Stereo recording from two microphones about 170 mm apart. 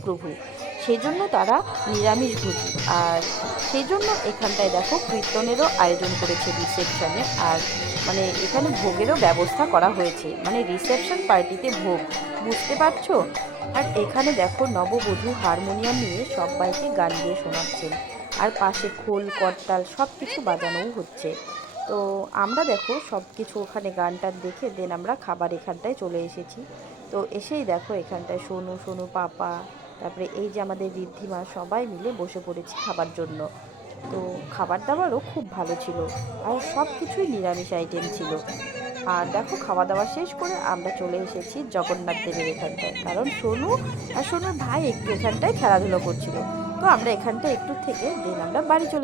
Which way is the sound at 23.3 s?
15° right (ahead or behind).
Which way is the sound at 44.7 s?
15° right (ahead or behind).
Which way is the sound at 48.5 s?
15° right (ahead or behind).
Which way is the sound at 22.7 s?
25° right (ahead or behind).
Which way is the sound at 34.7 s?
15° right (ahead or behind).